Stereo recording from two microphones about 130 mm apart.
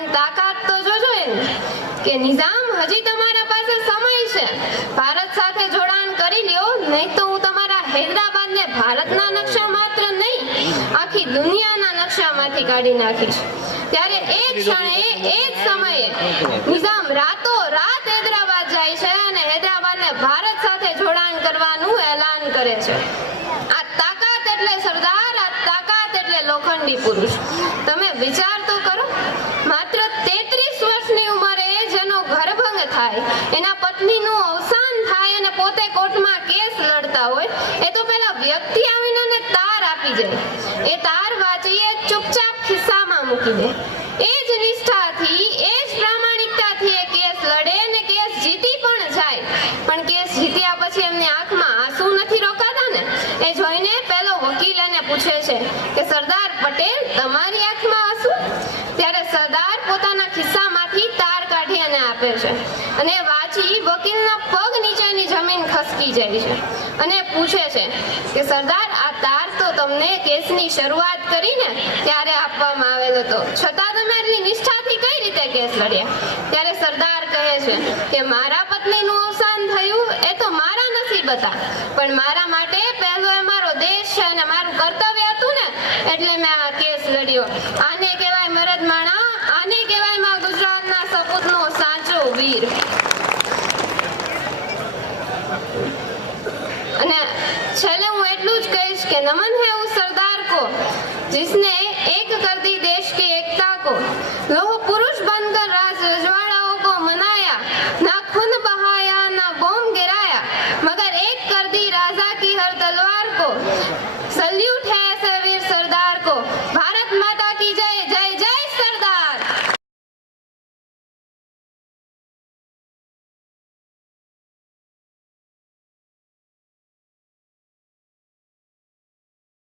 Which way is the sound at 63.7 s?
25° right (ahead or behind).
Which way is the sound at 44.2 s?
25° right (ahead or behind).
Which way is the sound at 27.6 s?
25° right (ahead or behind).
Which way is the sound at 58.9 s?
25° right (ahead or behind).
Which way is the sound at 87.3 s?
25° right (ahead or behind).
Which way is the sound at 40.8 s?
25° right (ahead or behind).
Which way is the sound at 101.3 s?
25° right (ahead or behind).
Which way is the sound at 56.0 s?
25° right (ahead or behind).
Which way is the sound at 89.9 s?
25° right (ahead or behind).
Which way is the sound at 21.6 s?
25° right (ahead or behind).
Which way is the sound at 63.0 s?
25° right (ahead or behind).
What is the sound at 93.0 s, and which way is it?
Applause, 25° left (ahead or behind).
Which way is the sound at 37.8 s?
25° right (ahead or behind).